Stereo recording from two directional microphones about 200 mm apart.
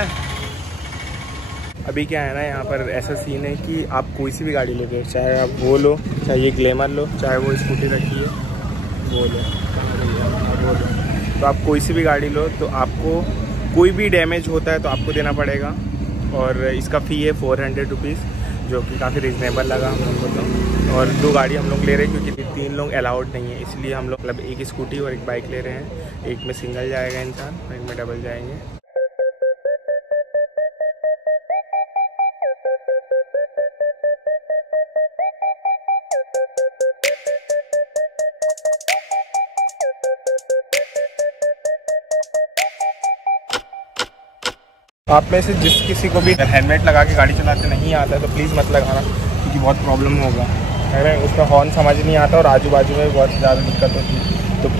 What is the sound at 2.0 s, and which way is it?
Speech, 5° left (ahead or behind).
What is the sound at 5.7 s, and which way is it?
Speech, 35° left (ahead or behind).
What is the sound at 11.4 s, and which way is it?
Speech, 5° left (ahead or behind).